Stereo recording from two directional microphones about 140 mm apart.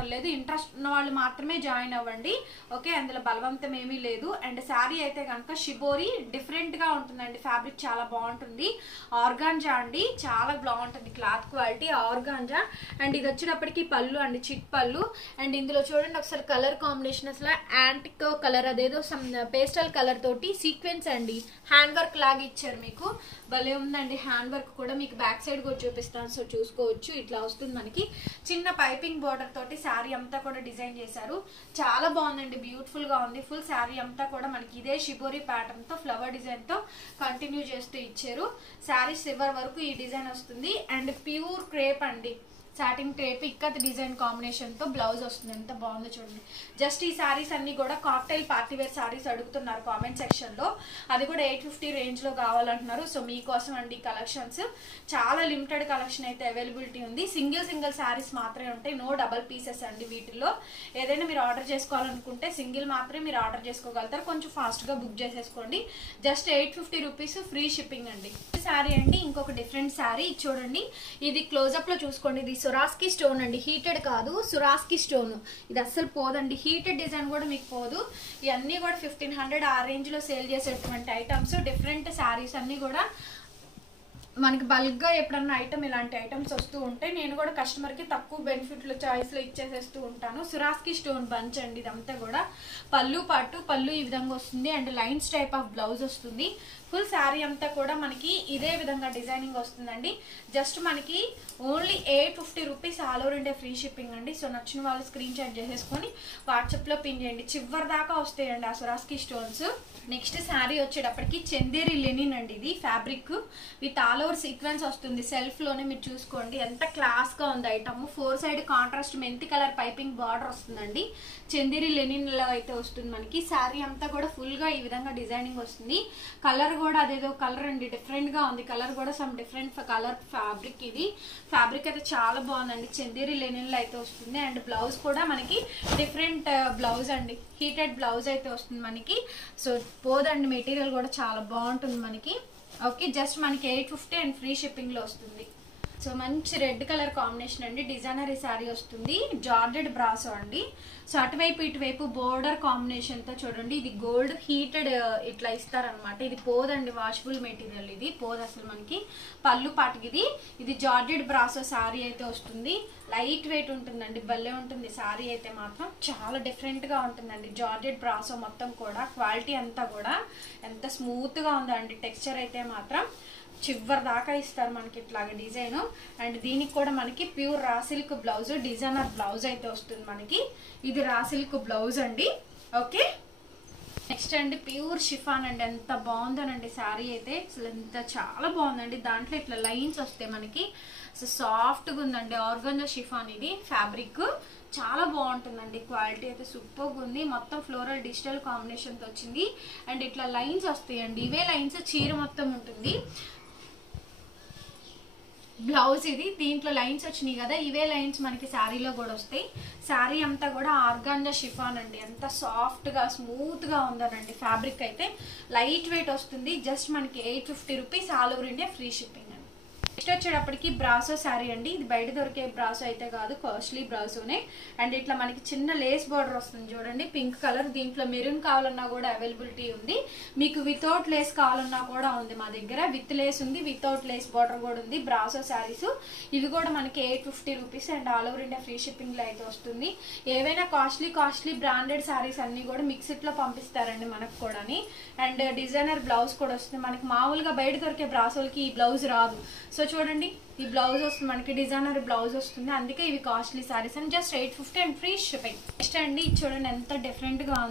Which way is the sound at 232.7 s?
15° right (ahead or behind).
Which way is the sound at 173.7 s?
10° right (ahead or behind).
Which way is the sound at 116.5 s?
5° right (ahead or behind).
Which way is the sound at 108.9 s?
5° right (ahead or behind).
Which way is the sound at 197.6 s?
15° right (ahead or behind).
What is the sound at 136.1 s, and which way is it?
A woman's voice, 10° right (ahead or behind).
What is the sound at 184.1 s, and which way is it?
A woman's voice, 5° right (ahead or behind).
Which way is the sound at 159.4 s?
15° right (ahead or behind).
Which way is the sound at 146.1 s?
10° right (ahead or behind).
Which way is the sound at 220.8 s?
15° right (ahead or behind).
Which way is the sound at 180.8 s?
15° right (ahead or behind).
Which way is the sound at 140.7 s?
15° right (ahead or behind).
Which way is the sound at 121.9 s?
10° right (ahead or behind).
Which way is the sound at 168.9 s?
10° right (ahead or behind).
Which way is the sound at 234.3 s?
15° right (ahead or behind).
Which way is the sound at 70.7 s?
5° right (ahead or behind).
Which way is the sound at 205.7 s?
Centre (ahead or behind).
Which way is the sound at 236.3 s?
20° right (ahead or behind).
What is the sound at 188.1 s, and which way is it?
A woman's voice, 15° right (ahead or behind).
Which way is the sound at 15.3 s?
25° right (ahead or behind).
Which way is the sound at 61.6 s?
10° right (ahead or behind).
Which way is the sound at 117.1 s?
10° right (ahead or behind).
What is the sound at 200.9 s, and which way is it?
A woman's voice, 20° right (ahead or behind).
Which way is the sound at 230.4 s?
20° right (ahead or behind).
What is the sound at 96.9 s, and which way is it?
Speech, centre (ahead or behind).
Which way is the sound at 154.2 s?
15° right (ahead or behind).